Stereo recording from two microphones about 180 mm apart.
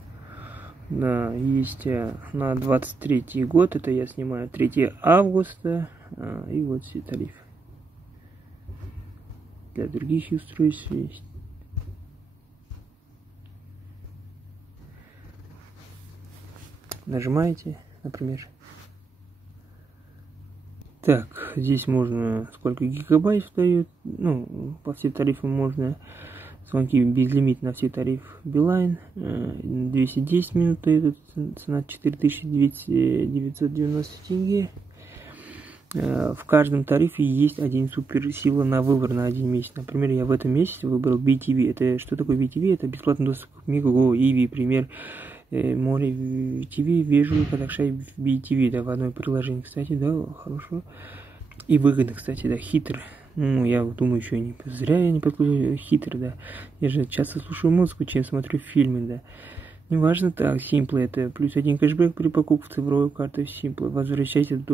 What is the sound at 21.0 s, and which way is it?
Speech, 10° right (ahead or behind).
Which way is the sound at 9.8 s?
10° right (ahead or behind).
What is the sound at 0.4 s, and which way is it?
Speech, 10° right (ahead or behind).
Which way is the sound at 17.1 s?
15° right (ahead or behind).